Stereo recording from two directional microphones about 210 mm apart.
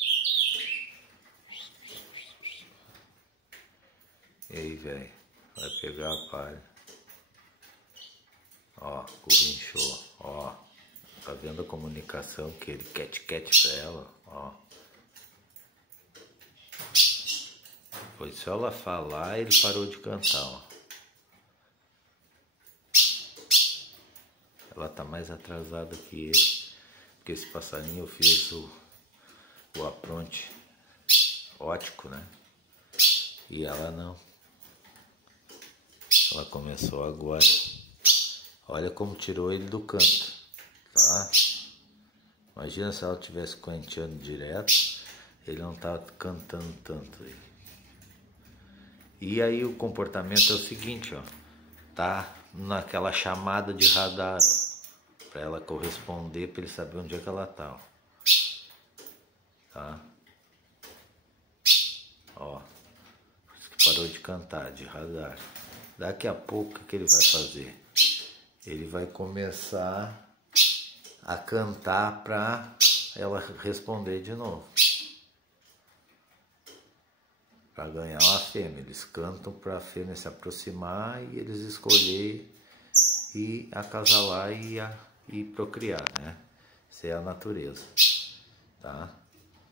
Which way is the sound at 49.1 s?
10° left (ahead or behind).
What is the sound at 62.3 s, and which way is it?
Speech, 10° right (ahead or behind).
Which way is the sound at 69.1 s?
25° right (ahead or behind).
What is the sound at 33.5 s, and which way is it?
Speech, 20° left (ahead or behind).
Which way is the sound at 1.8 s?
25° left (ahead or behind).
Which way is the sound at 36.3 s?
30° left (ahead or behind).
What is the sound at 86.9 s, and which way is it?
Speech, 10° left (ahead or behind).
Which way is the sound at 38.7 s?
20° left (ahead or behind).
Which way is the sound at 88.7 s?
20° left (ahead or behind).